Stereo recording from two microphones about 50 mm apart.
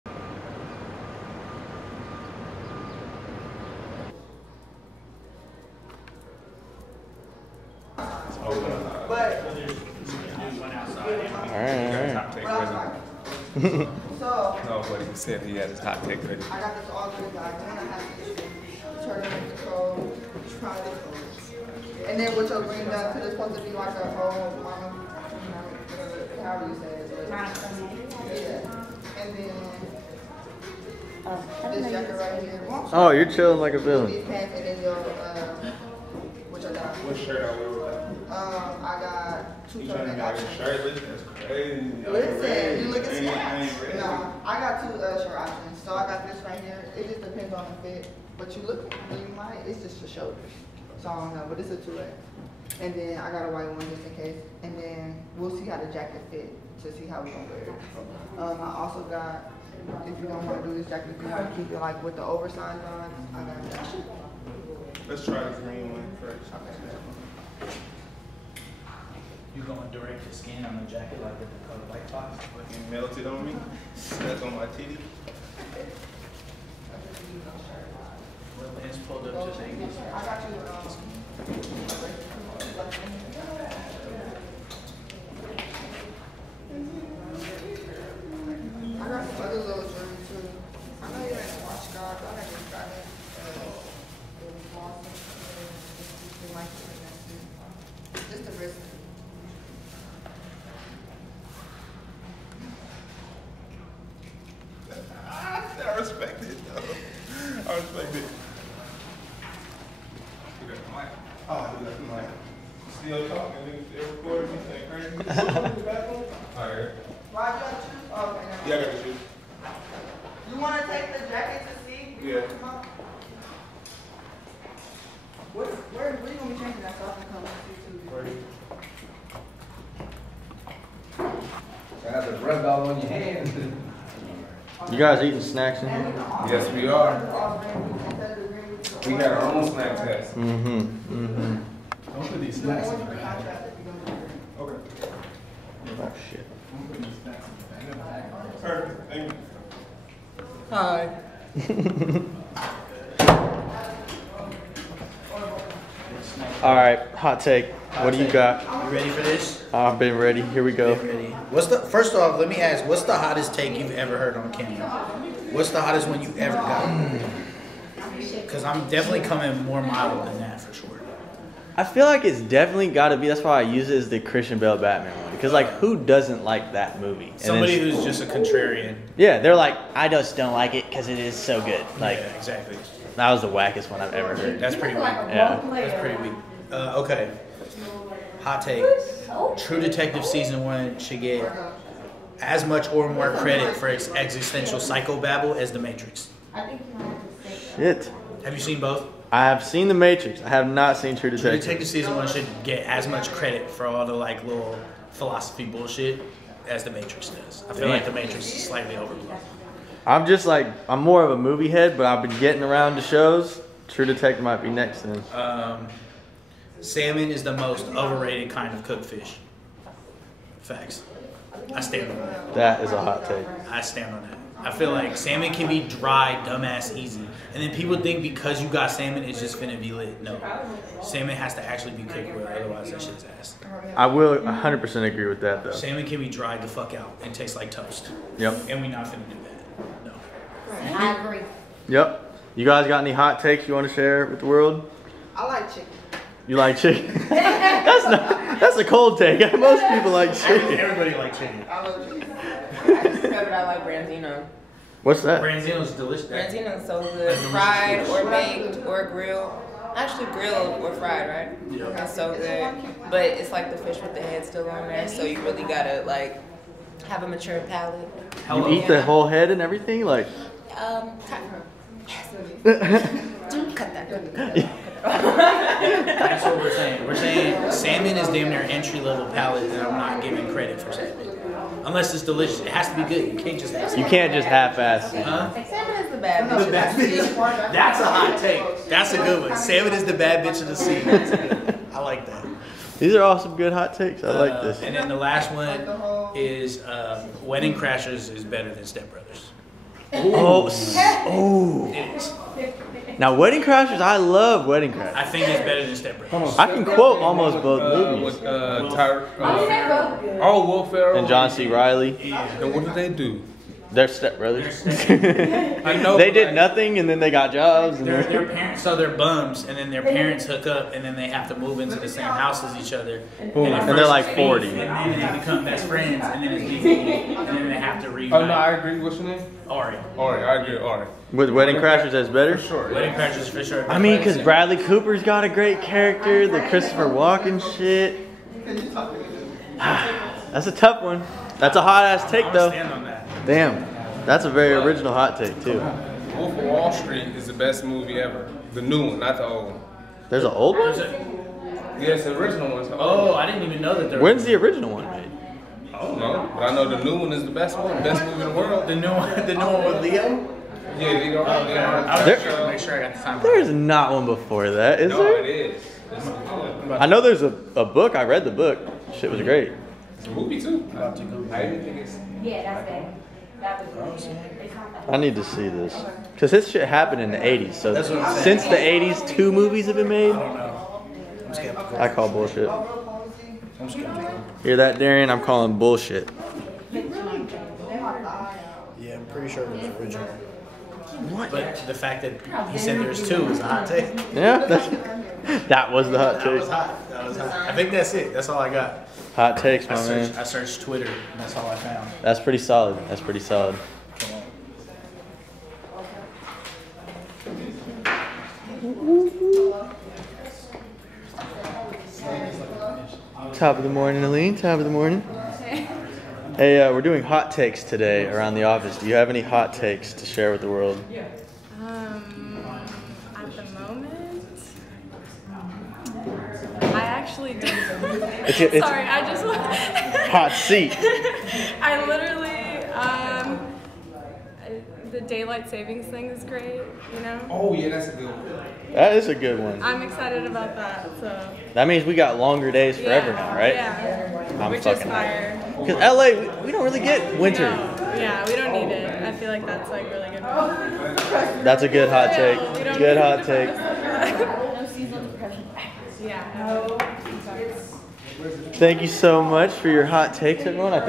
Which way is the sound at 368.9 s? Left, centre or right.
Centre.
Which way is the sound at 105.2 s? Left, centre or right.
Centre.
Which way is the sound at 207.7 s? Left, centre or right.
Centre.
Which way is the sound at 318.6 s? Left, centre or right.
Right.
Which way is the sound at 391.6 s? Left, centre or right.
Centre.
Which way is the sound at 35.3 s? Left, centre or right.
Centre.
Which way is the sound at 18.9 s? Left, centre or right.
Centre.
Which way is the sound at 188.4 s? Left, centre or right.
Centre.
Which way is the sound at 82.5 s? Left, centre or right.
Centre.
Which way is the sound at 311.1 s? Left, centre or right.
Centre.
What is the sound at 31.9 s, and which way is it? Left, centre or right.
A man's voice, centre.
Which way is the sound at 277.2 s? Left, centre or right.
Centre.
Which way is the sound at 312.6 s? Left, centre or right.
Centre.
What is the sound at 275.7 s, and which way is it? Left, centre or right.
A woman's voice, centre.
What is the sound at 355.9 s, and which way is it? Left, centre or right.
A man's voice, centre.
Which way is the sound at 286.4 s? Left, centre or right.
Centre.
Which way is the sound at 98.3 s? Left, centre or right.
Centre.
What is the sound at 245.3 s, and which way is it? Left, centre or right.
Speech, centre.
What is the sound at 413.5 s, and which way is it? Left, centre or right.
Speech, right.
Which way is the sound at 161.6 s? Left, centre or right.
Centre.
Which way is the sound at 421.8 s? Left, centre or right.
Centre.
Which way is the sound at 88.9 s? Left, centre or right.
Centre.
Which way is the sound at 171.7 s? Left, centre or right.
Centre.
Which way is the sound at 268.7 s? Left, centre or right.
Right.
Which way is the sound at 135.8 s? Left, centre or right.
Centre.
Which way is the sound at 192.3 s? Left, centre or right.
Centre.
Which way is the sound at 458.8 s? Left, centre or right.
Right.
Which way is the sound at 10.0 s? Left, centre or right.
Centre.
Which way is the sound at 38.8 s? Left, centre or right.
Centre.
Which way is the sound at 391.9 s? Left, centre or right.
Centre.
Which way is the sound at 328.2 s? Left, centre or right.
Left.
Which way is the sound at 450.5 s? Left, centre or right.
Left.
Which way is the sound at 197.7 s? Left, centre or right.
Centre.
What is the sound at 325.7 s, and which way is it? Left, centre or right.
Speech, right.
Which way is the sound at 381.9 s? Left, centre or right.
Centre.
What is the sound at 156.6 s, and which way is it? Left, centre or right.
A man's voice, centre.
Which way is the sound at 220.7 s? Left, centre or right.
Centre.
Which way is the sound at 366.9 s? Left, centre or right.
Centre.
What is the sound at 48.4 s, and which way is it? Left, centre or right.
A man's voice, centre.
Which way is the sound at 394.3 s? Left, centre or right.
Centre.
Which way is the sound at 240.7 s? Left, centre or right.
Right.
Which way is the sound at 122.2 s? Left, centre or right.
Right.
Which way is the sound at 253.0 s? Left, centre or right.
Centre.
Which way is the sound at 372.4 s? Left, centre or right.
Right.